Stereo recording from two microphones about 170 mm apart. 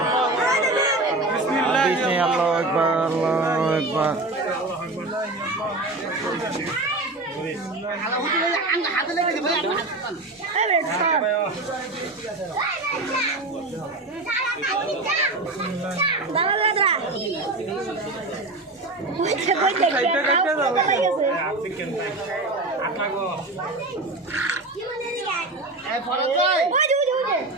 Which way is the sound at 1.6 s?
5° left (ahead or behind).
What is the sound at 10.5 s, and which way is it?
Speech, 40° right (ahead or behind).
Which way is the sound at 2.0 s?
5° right (ahead or behind).